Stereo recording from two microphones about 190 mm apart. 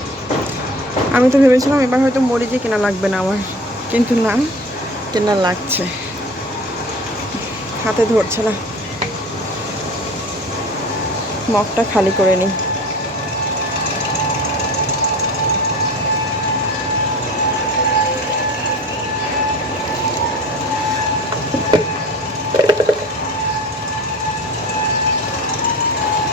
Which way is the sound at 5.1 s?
20° right (ahead or behind).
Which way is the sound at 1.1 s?
15° right (ahead or behind).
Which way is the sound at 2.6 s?
Centre (ahead or behind).